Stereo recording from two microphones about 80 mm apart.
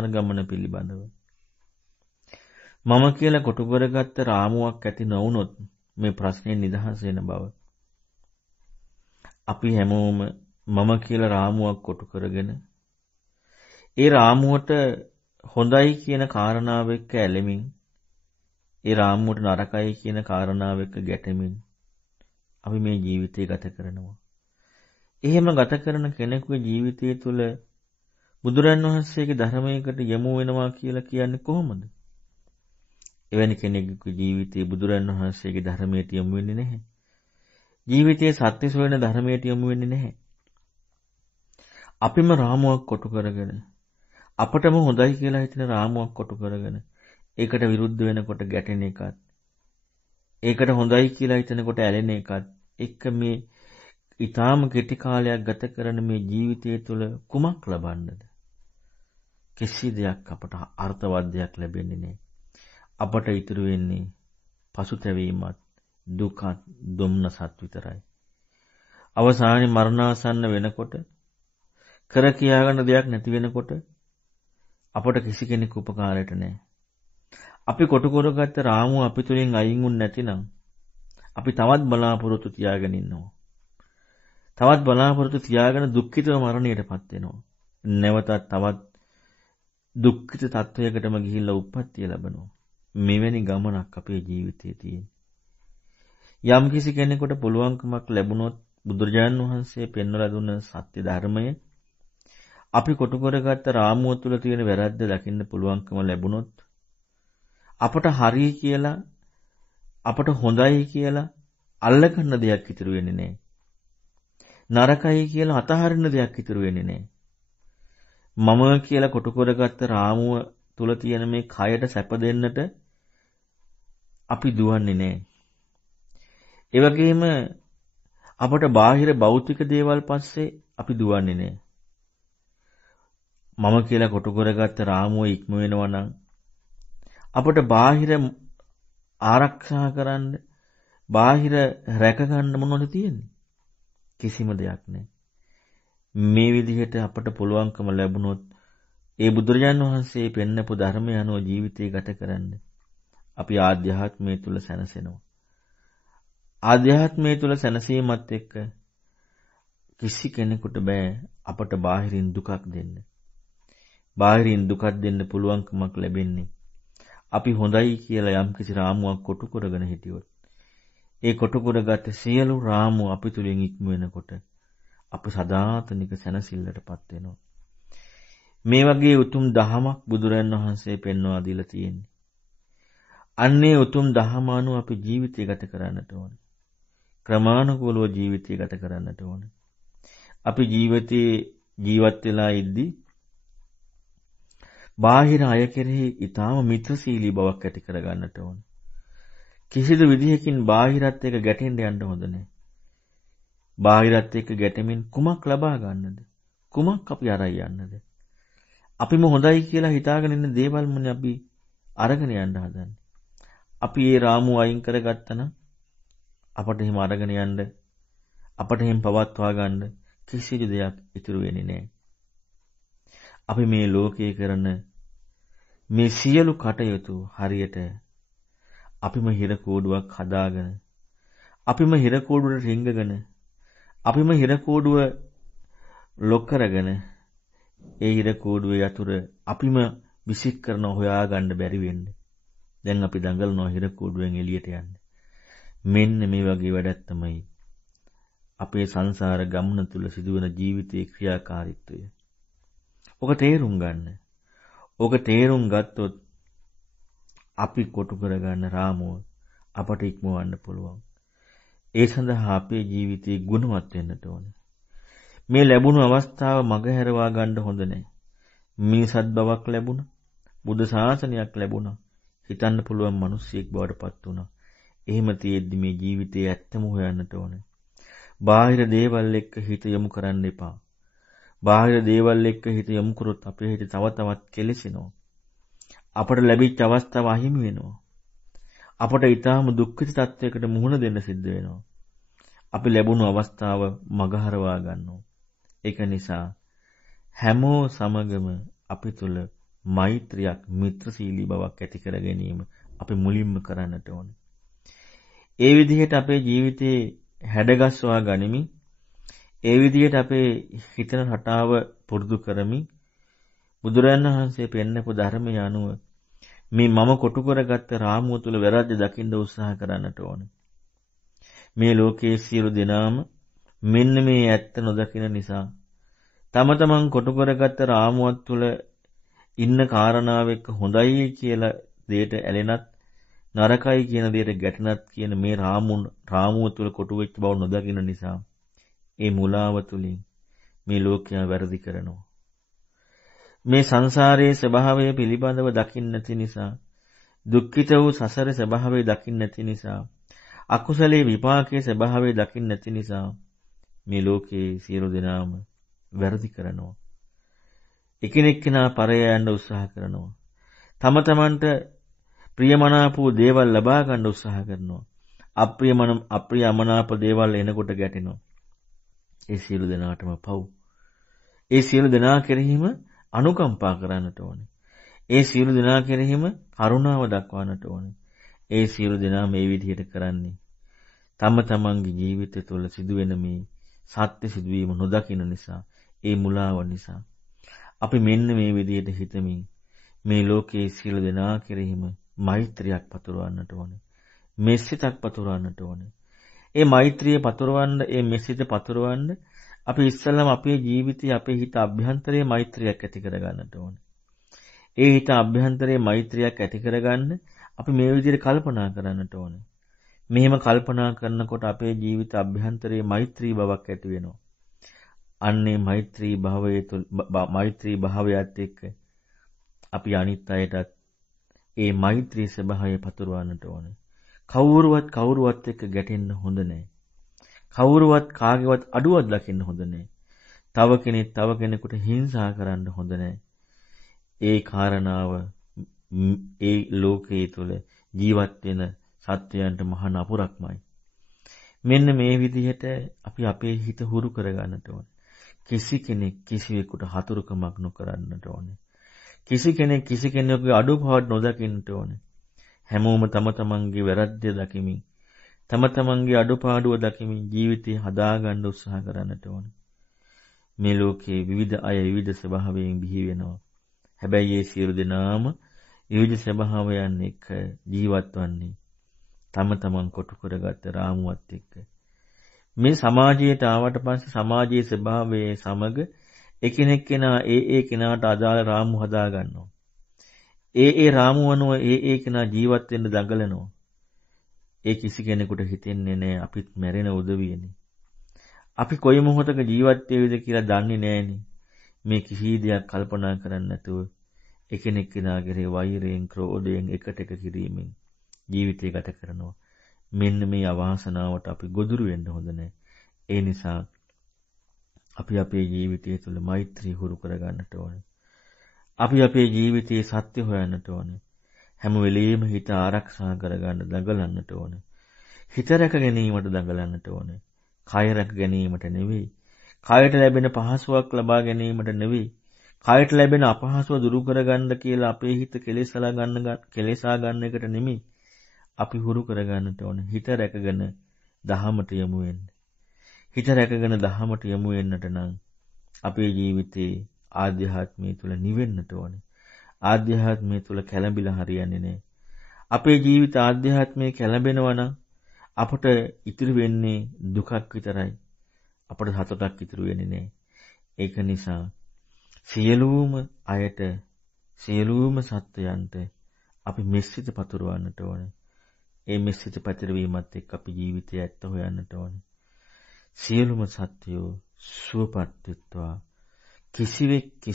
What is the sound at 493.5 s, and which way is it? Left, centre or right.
Speech, centre.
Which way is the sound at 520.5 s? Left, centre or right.
Left.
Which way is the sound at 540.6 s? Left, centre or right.
Left.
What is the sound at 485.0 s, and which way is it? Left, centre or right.
Speech, left.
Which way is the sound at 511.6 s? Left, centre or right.
Left.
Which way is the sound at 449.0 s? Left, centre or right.
Left.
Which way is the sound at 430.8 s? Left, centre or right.
Centre.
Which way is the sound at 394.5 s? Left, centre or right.
Left.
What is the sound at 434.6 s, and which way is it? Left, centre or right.
Speech, left.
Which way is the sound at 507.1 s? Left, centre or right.
Centre.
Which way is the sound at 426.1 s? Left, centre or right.
Centre.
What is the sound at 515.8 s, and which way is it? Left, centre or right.
Speech, centre.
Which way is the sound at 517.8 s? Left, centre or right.
Left.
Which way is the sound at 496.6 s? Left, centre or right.
Centre.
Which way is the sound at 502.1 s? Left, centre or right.
Centre.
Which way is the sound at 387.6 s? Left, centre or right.
Left.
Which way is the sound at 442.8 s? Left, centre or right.
Left.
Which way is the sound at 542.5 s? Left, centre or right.
Left.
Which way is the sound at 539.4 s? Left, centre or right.
Left.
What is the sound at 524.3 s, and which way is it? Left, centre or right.
Speech, left.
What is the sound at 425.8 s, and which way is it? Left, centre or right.
Speech, centre.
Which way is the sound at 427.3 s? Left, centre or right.
Left.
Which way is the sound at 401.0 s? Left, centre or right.
Left.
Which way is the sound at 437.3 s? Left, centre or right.
Left.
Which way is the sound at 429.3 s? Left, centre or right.
Left.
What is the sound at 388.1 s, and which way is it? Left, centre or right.
Speech, left.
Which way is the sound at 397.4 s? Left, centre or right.
Left.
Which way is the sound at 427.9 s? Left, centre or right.
Left.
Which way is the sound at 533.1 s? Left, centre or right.
Left.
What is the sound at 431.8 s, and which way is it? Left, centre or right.
Speech, left.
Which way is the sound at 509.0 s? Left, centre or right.
Left.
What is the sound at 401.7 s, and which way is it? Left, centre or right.
Speech, centre.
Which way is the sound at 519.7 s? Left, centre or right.
Left.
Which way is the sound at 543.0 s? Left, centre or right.
Left.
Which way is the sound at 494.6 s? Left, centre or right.
Left.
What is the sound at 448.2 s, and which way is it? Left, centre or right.
Speech, centre.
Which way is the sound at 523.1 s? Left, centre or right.
Left.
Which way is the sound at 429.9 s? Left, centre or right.
Left.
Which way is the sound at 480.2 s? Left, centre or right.
Left.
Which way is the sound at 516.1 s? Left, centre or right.
Left.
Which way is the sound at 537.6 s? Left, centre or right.
Centre.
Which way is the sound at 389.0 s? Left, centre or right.
Left.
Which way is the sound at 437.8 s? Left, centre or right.
Left.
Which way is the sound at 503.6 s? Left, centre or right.
Left.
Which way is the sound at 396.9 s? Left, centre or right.
Centre.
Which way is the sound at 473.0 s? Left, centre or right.
Left.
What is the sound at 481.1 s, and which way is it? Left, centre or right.
Speech, left.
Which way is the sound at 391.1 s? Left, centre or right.
Left.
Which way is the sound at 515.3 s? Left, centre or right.
Left.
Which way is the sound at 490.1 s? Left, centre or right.
Left.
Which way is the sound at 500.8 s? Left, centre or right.
Left.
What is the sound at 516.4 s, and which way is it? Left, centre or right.
Speech, centre.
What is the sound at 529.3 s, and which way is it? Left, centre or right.
Speech, left.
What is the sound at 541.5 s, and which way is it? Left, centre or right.
Speech, centre.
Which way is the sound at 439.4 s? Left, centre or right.
Left.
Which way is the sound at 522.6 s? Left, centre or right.
Left.